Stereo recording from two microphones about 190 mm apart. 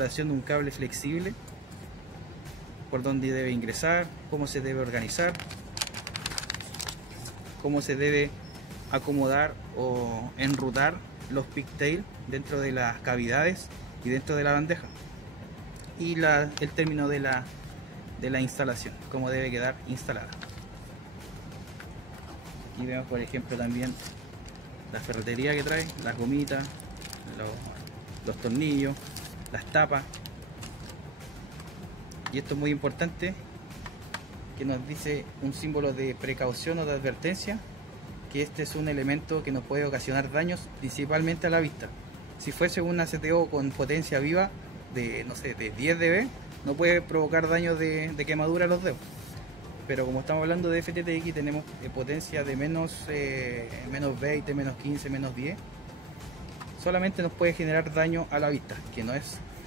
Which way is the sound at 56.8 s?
60° right (ahead or behind).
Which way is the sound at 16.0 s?
65° right (ahead or behind).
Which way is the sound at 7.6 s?
70° right (ahead or behind).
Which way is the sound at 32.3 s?
70° right (ahead or behind).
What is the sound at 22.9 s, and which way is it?
Speech, 70° right (ahead or behind).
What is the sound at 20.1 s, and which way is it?
Speech, 70° right (ahead or behind).